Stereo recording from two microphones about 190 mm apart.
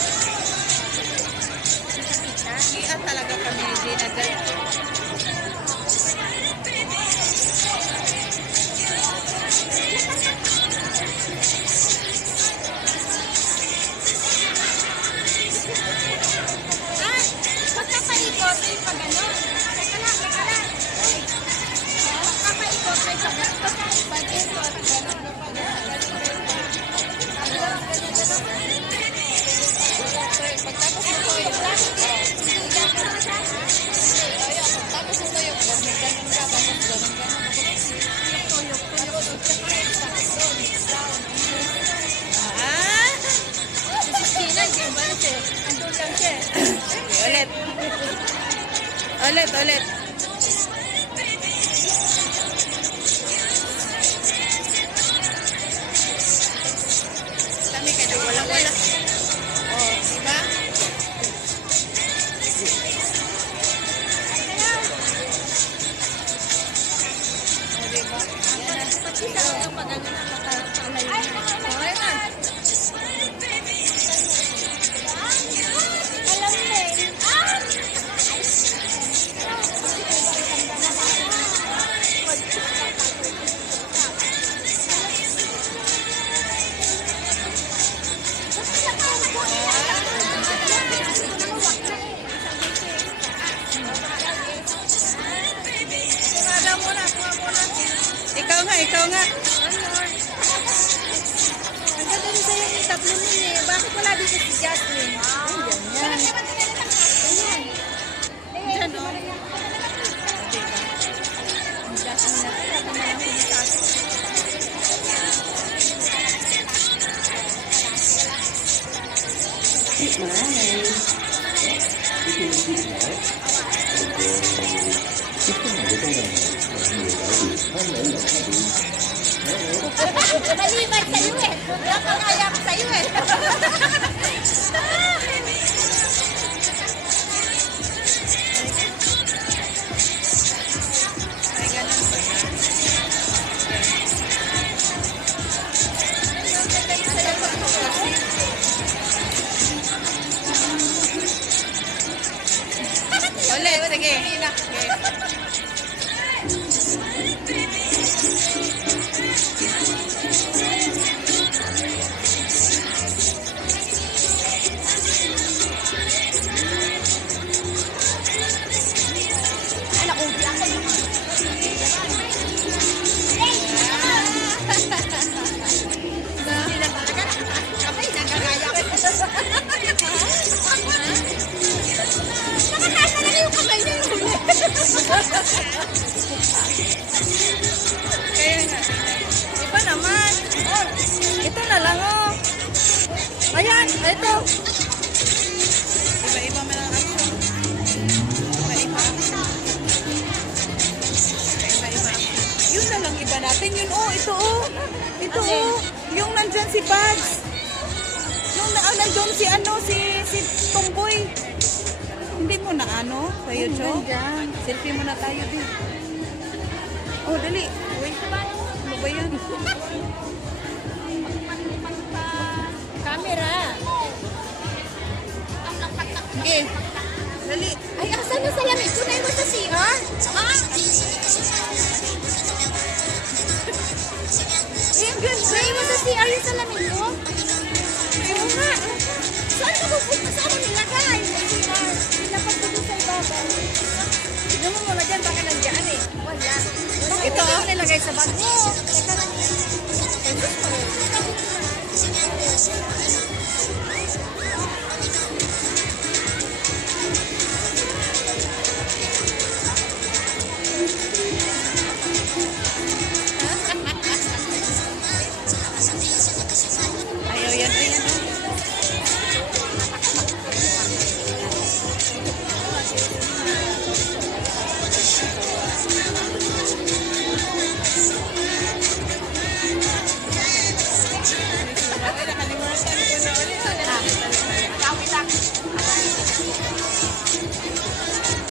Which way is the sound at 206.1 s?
15° right (ahead or behind).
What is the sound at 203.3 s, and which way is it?
Speech, 5° right (ahead or behind).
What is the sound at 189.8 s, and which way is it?
Music, 5° right (ahead or behind).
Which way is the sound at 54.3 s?
55° right (ahead or behind).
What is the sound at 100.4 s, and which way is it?
Music, 55° right (ahead or behind).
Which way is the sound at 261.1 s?
55° right (ahead or behind).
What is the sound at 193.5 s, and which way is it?
Music, 10° right (ahead or behind).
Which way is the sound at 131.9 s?
Centre (ahead or behind).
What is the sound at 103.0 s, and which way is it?
Music, 55° right (ahead or behind).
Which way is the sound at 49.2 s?
10° right (ahead or behind).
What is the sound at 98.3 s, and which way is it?
Music, centre (ahead or behind).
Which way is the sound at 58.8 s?
55° right (ahead or behind).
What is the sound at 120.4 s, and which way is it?
Music, 55° right (ahead or behind).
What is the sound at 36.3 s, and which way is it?
Music, 55° right (ahead or behind).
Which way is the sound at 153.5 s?
Centre (ahead or behind).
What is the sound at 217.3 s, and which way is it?
A woman's voice, 10° right (ahead or behind).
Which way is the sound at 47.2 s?
10° right (ahead or behind).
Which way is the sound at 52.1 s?
60° right (ahead or behind).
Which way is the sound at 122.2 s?
55° right (ahead or behind).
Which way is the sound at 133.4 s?
Centre (ahead or behind).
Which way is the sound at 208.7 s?
10° right (ahead or behind).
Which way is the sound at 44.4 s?
Centre (ahead or behind).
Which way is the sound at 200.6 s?
55° right (ahead or behind).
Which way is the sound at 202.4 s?
55° right (ahead or behind).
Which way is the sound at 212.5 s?
10° right (ahead or behind).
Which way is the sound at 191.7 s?
10° right (ahead or behind).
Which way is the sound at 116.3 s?
55° right (ahead or behind).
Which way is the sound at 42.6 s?
Centre (ahead or behind).